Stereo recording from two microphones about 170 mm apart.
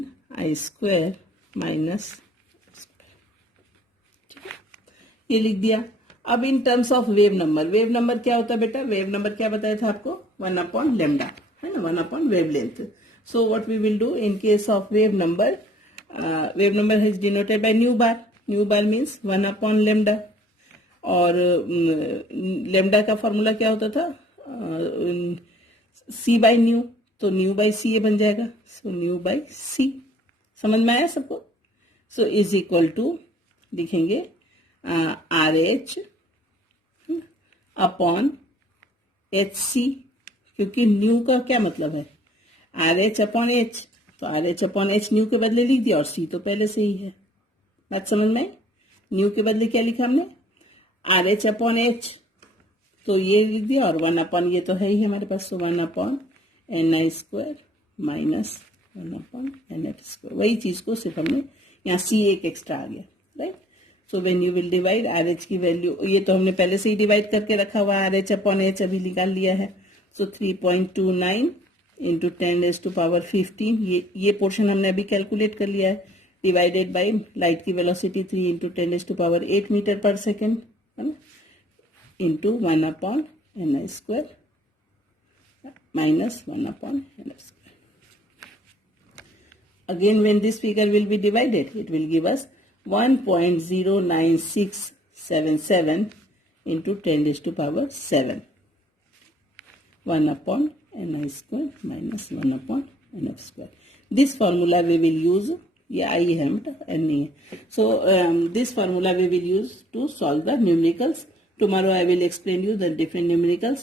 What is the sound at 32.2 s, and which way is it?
Speech, 40° left (ahead or behind).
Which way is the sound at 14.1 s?
45° left (ahead or behind).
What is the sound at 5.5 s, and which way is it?
Speech, 35° left (ahead or behind).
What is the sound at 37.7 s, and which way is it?
Speech, 40° left (ahead or behind).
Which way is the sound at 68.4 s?
40° left (ahead or behind).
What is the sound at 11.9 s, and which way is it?
Speech, 50° left (ahead or behind).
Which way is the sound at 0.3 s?
45° left (ahead or behind).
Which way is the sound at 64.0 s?
35° left (ahead or behind).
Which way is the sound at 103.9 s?
40° left (ahead or behind).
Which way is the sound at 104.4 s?
40° left (ahead or behind).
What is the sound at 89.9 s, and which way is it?
Speech, 45° left (ahead or behind).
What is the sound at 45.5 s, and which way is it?
Speech, 35° left (ahead or behind).